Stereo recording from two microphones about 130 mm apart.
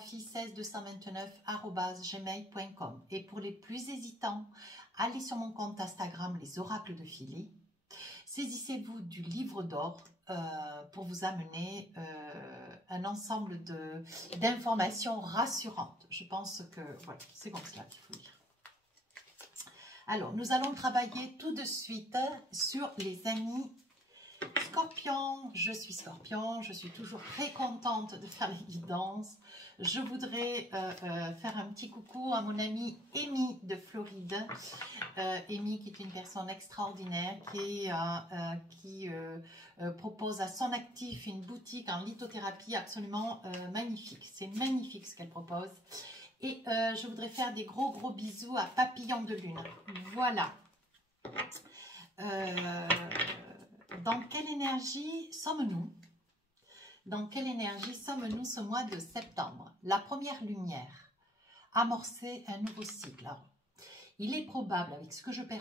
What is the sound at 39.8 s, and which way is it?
A woman's voice, 30° right (ahead or behind).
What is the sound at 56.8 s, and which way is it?
A woman's voice, 30° right (ahead or behind).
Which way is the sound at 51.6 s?
25° right (ahead or behind).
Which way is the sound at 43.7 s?
30° right (ahead or behind).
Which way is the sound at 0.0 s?
30° right (ahead or behind).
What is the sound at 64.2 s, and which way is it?
A woman's voice, 25° right (ahead or behind).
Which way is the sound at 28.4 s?
30° right (ahead or behind).